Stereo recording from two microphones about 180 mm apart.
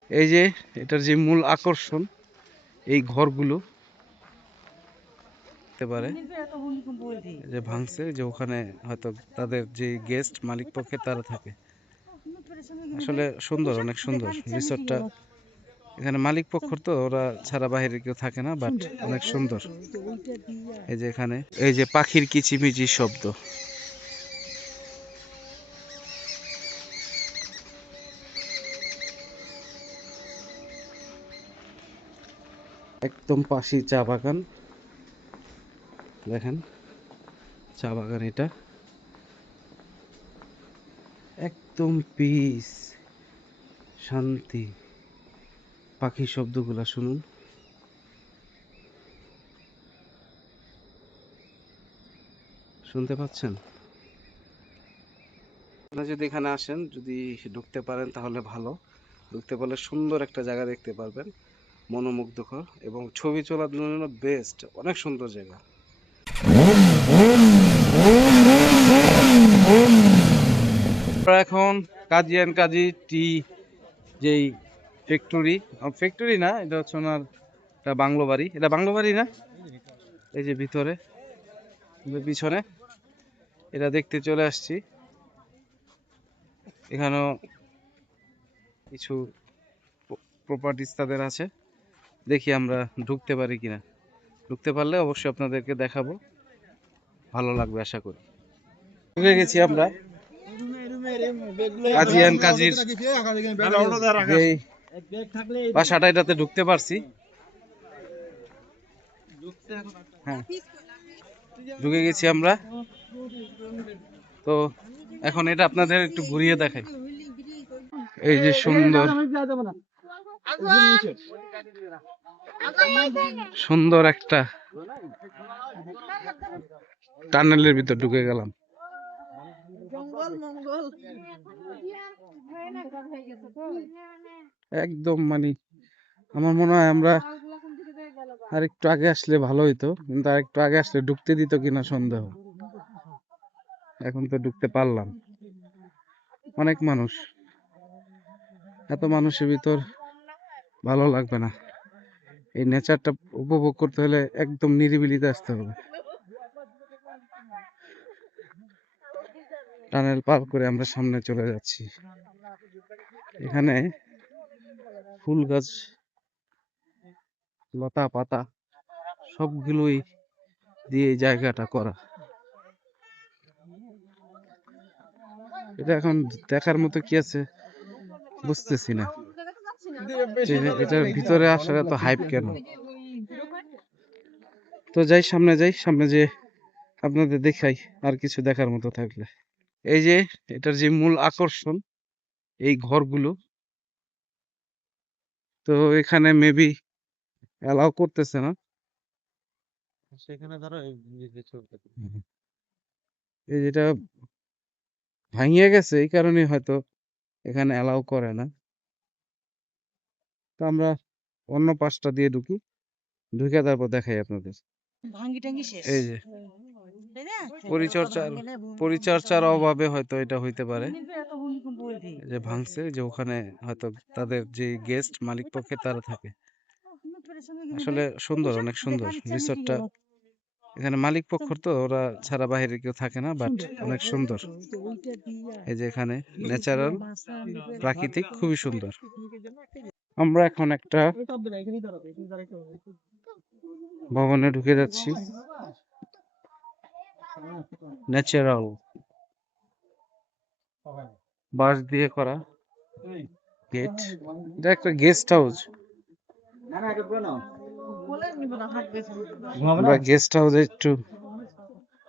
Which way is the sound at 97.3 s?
5° left (ahead or behind).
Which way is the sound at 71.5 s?
Centre (ahead or behind).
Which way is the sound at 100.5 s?
60° right (ahead or behind).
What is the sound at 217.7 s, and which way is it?
Speech, 10° right (ahead or behind).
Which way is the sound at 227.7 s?
5° right (ahead or behind).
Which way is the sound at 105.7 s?
5° right (ahead or behind).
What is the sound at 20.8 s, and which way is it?
Speech, 5° right (ahead or behind).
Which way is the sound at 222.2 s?
5° right (ahead or behind).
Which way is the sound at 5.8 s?
5° right (ahead or behind).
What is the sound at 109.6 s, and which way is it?
A man's voice, 60° right (ahead or behind).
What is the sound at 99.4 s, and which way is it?
Speech, 15° right (ahead or behind).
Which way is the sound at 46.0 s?
5° left (ahead or behind).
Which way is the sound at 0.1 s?
5° left (ahead or behind).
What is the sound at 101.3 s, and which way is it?
A man's voice, 55° right (ahead or behind).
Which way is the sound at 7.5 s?
5° right (ahead or behind).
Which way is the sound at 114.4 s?
5° right (ahead or behind).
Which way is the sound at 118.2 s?
5° left (ahead or behind).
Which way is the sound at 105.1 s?
20° left (ahead or behind).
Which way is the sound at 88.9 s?
Centre (ahead or behind).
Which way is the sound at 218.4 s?
20° left (ahead or behind).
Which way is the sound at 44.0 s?
10° left (ahead or behind).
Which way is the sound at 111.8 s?
Centre (ahead or behind).